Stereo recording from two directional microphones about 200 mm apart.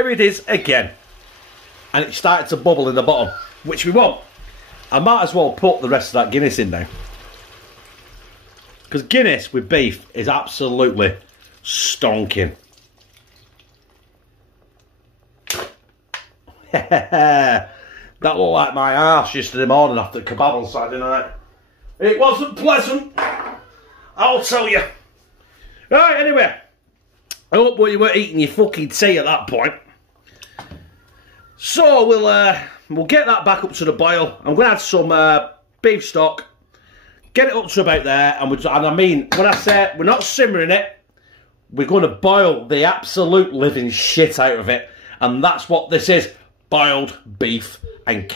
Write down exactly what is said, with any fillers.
Here it is again. And it started to bubble in the bottom, which we want. I might as well put the rest of that Guinness in now. Because Guinness with beef is absolutely stonking. That looked like my arse yesterday morning after the kebab on Saturday night. It wasn't pleasant, I'll tell you. Right, anyway. I hope you weren't eating your fucking tea at that point. So we'll uh, we'll get that back up to the boil. I'm going to add some uh, beef stock. Get it up to about there. And, we'll, and I mean, when I say we're not simmering it, we're going to boil the absolute living shit out of it. And that's what this is. Boiled beef and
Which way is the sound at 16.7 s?
30° left (ahead or behind).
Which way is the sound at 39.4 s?
60° left (ahead or behind).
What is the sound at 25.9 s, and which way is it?
Speech, 55° left (ahead or behind).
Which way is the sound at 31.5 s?
55° left (ahead or behind).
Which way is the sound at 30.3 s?
60° left (ahead or behind).